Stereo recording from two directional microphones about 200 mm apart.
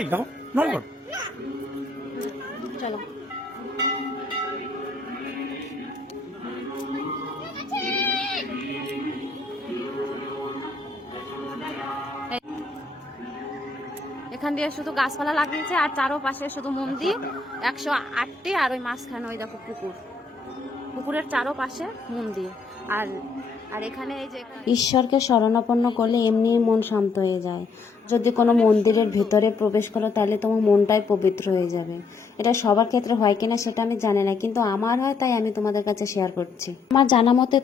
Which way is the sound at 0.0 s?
10° right (ahead or behind).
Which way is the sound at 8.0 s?
5° left (ahead or behind).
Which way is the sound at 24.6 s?
20° left (ahead or behind).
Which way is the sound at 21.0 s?
5° right (ahead or behind).